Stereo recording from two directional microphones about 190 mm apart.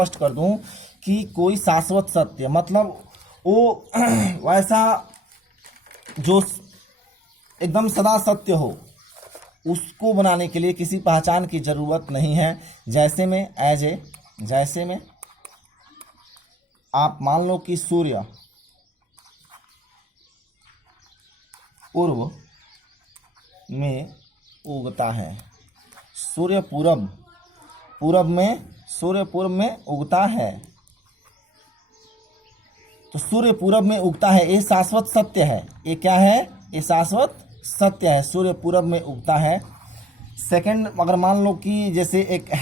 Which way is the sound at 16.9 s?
40° right (ahead or behind).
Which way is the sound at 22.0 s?
35° right (ahead or behind).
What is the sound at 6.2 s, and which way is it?
Speech, 35° right (ahead or behind).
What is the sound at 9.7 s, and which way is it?
Speech, 40° right (ahead or behind).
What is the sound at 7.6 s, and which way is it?
Speech, 35° right (ahead or behind).